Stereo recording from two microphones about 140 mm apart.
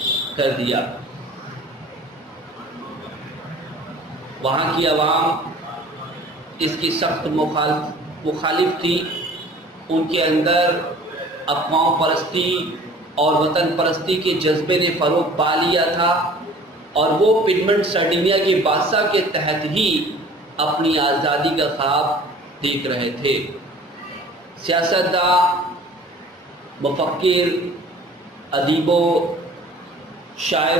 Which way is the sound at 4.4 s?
40° right (ahead or behind).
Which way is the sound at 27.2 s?
40° right (ahead or behind).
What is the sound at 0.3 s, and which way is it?
A man's voice, 40° right (ahead or behind).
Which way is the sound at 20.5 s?
45° right (ahead or behind).